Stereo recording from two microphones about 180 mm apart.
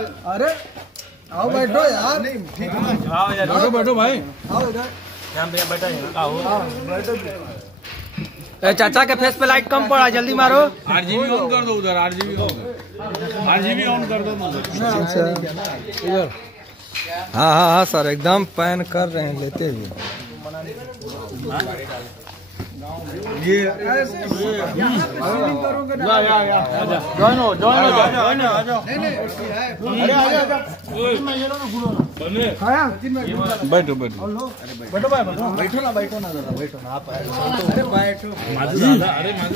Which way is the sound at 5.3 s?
15° left (ahead or behind).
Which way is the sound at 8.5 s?
5° right (ahead or behind).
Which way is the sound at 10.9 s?
65° right (ahead or behind).